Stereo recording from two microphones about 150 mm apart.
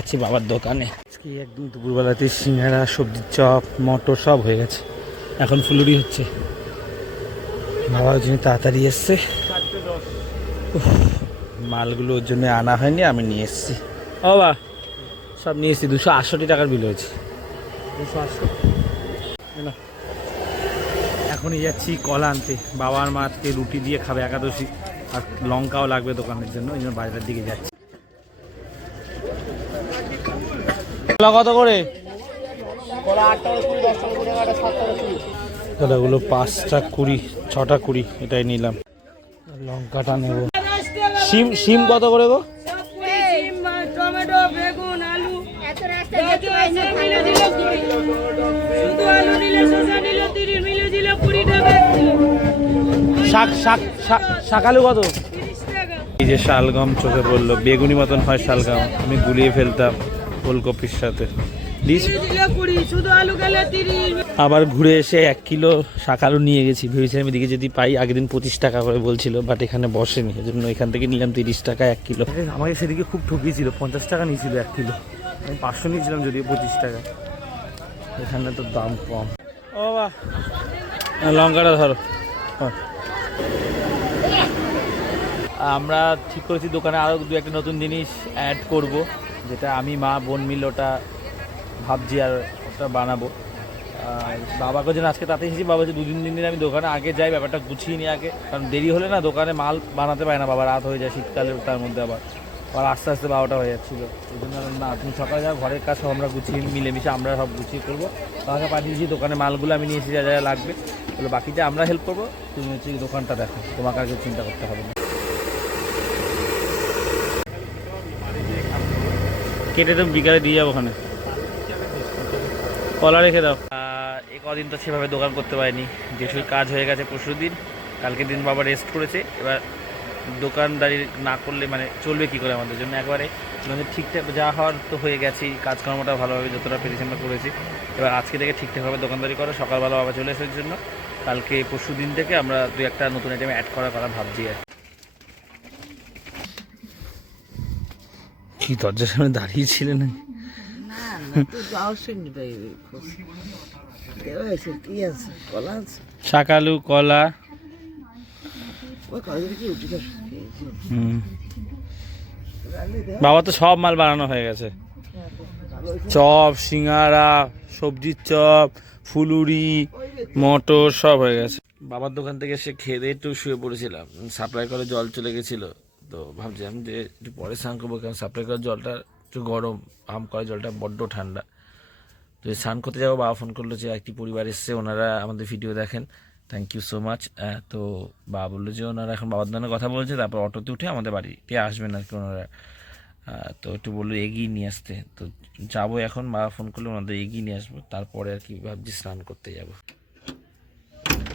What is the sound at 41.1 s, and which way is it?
Music, 15° left (ahead or behind).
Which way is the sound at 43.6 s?
20° left (ahead or behind).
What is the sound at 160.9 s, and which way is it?
Speech, 10° right (ahead or behind).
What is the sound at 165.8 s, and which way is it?
Speech, 15° right (ahead or behind).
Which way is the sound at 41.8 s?
30° left (ahead or behind).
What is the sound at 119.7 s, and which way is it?
Speech, 30° left (ahead or behind).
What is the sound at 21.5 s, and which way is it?
Speech, 15° left (ahead or behind).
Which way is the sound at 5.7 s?
50° left (ahead or behind).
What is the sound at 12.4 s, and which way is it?
Speech, 15° left (ahead or behind).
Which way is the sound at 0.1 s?
40° left (ahead or behind).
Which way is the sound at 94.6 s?
20° left (ahead or behind).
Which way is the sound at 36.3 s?
15° left (ahead or behind).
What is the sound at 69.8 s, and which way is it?
Speech, 10° left (ahead or behind).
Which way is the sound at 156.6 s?
5° right (ahead or behind).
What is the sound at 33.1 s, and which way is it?
Speech, 60° left (ahead or behind).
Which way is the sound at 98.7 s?
10° left (ahead or behind).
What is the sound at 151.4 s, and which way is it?
Speech, 5° right (ahead or behind).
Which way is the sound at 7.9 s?
30° left (ahead or behind).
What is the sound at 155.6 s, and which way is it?
Speech, 5° right (ahead or behind).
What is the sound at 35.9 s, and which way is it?
A man's voice, 25° left (ahead or behind).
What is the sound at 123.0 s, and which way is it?
Speech, 35° left (ahead or behind).